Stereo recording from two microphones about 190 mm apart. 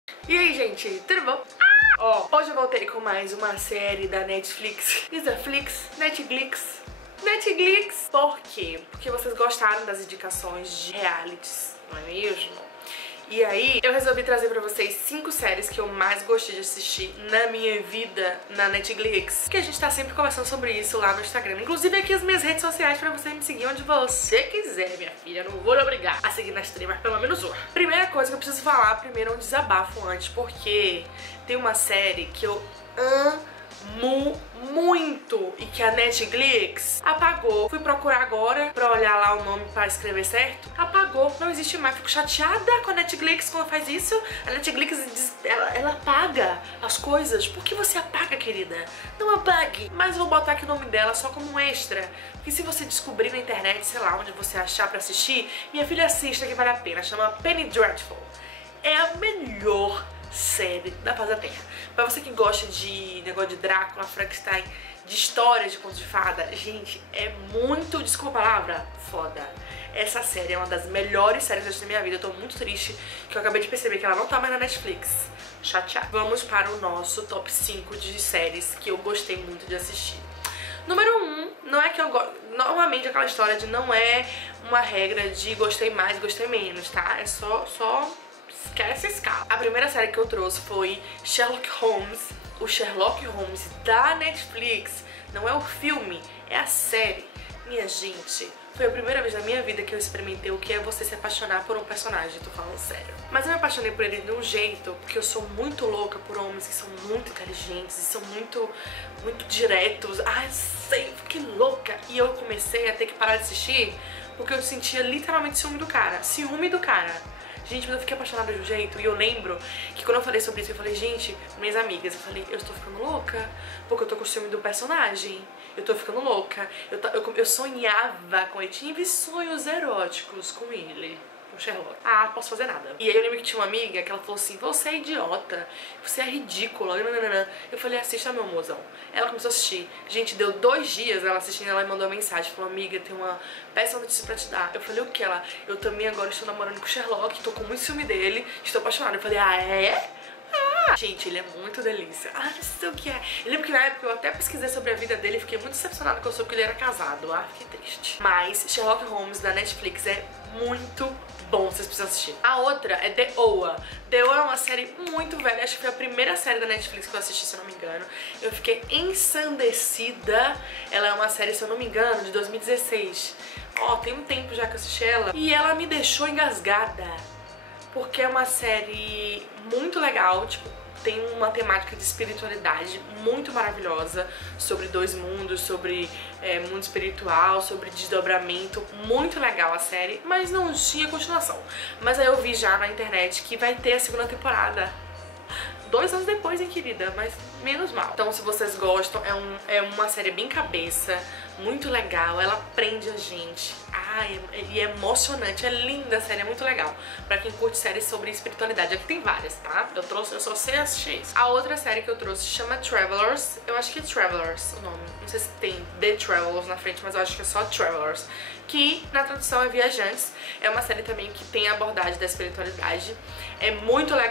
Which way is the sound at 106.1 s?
15° right (ahead or behind).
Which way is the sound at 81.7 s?
10° right (ahead or behind).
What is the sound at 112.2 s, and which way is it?
Speech, 10° right (ahead or behind).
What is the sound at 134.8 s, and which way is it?
A woman's voice, 5° right (ahead or behind).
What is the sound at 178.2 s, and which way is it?
A woman's voice, 10° right (ahead or behind).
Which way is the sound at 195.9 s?
10° right (ahead or behind).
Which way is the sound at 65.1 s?
5° right (ahead or behind).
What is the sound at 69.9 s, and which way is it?
A woman's voice, 10° right (ahead or behind).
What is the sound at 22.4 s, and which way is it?
A woman's voice, 5° right (ahead or behind).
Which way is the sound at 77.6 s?
5° right (ahead or behind).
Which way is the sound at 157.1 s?
15° right (ahead or behind).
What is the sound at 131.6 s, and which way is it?
Speech, 10° right (ahead or behind).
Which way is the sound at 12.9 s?
10° right (ahead or behind).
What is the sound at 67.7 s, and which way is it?
A woman's voice, 10° right (ahead or behind).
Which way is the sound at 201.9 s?
10° right (ahead or behind).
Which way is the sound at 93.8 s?
10° right (ahead or behind).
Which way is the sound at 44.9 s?
10° right (ahead or behind).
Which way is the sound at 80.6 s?
5° right (ahead or behind).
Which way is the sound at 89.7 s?
10° right (ahead or behind).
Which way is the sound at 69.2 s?
25° right (ahead or behind).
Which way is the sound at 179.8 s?
10° right (ahead or behind).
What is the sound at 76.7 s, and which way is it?
A woman's voice, 20° right (ahead or behind).